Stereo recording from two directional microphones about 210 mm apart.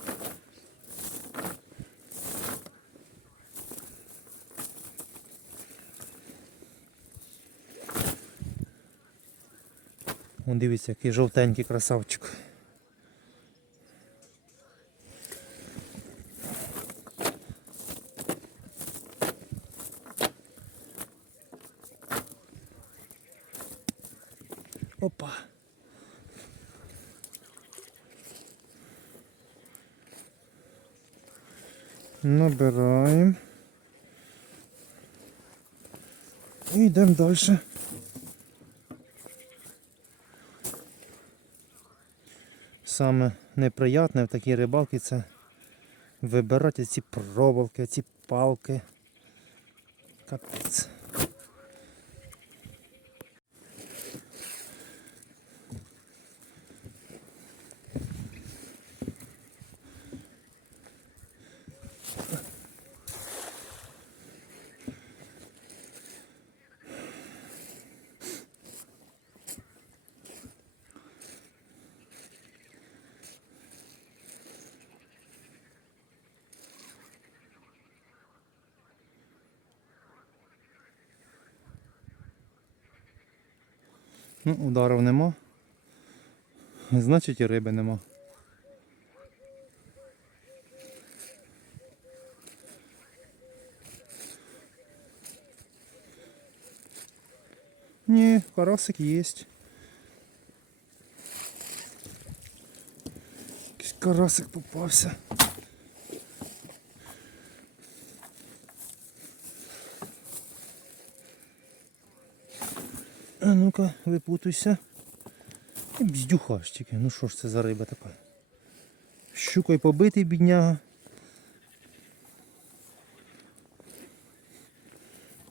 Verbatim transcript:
Вон дивіться, який жовтенький красавчик. Опа. Набираємо. І йдемо далі. Саме неприятне в такій рибалці це вибирати ці проволоки, ці палки. Капець. Ну, ударів нема, значить і риби нема. Ні, карасик є. Якийсь карасик попався. А ну-ка, випутуйся. І бздюхаш тільки. Ну що ж це за риба така? Щукою побитий бідняга.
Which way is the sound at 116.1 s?
55° right (ahead or behind).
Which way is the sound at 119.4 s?
55° right (ahead or behind).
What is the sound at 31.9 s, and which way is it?
Speech, 50° right (ahead or behind).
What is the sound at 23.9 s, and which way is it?
Horse, 55° right (ahead or behind).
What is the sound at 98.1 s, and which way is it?
Speech, 55° right (ahead or behind).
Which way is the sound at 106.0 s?
40° right (ahead or behind).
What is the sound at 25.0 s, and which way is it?
Speech, 55° right (ahead or behind).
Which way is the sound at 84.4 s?
50° right (ahead or behind).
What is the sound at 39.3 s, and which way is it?
Dog, 45° right (ahead or behind).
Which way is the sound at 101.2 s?
45° right (ahead or behind).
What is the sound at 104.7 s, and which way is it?
Speech, 50° right (ahead or behind).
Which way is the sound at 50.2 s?
55° right (ahead or behind).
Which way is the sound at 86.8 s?
55° right (ahead or behind).